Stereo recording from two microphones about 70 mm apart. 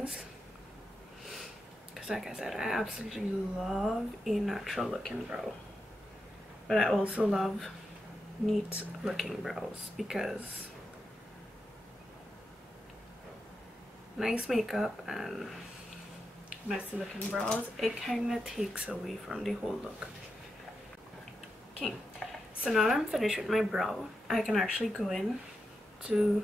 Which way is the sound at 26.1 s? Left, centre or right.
Centre.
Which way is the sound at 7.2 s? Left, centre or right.
Centre.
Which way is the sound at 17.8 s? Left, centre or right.
Centre.